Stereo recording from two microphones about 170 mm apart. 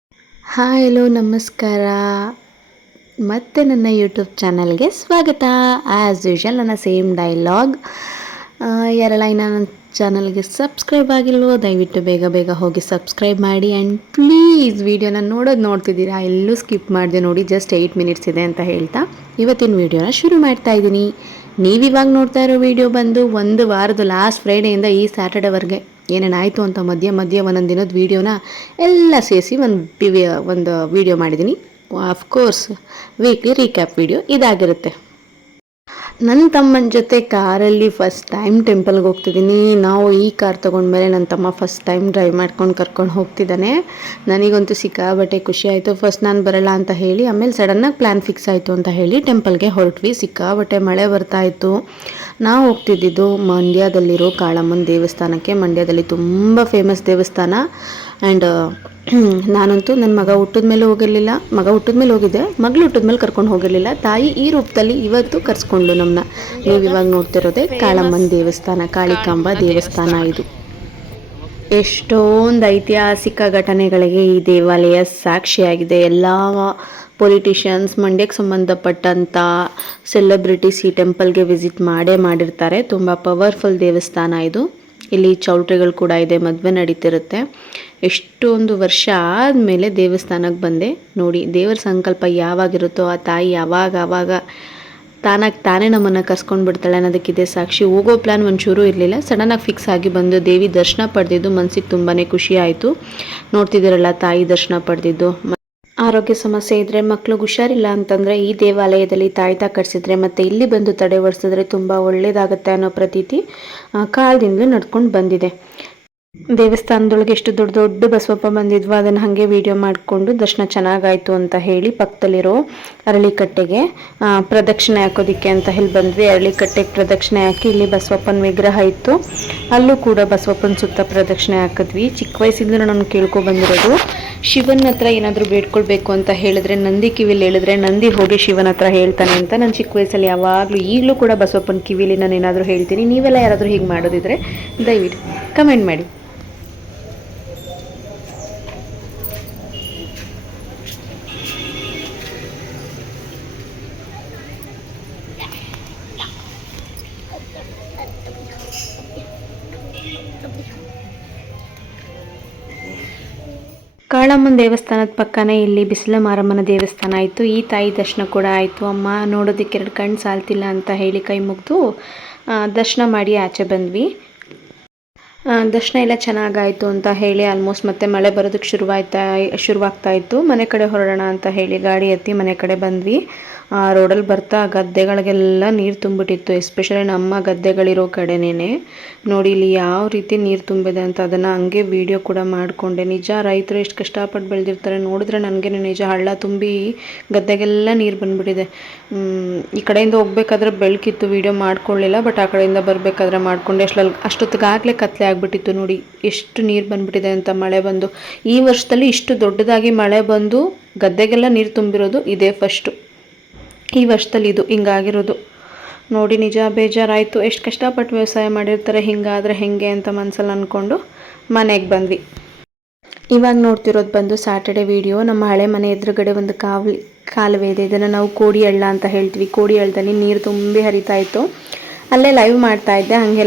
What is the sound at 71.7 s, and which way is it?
Speech, 15° right (ahead or behind).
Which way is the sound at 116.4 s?
15° right (ahead or behind).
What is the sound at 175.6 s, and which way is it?
A woman's voice, centre (ahead or behind).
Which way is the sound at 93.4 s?
5° right (ahead or behind).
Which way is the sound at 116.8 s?
10° right (ahead or behind).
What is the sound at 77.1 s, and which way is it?
Speech, 10° right (ahead or behind).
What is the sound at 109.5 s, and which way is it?
A woman's voice, 5° left (ahead or behind).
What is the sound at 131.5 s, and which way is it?
Speech, 10° right (ahead or behind).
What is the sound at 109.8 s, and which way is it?
A woman's voice, 15° right (ahead or behind).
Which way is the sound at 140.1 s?
10° left (ahead or behind).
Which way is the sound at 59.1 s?
10° right (ahead or behind).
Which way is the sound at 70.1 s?
25° right (ahead or behind).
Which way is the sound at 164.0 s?
Centre (ahead or behind).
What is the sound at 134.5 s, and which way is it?
A woman's voice, centre (ahead or behind).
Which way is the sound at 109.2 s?
15° right (ahead or behind).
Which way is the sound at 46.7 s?
20° right (ahead or behind).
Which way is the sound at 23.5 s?
15° right (ahead or behind).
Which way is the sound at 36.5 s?
10° right (ahead or behind).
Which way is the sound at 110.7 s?
5° left (ahead or behind).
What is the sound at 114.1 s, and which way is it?
A woman's voice, 20° right (ahead or behind).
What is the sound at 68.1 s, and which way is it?
A woman's voice, 25° right (ahead or behind).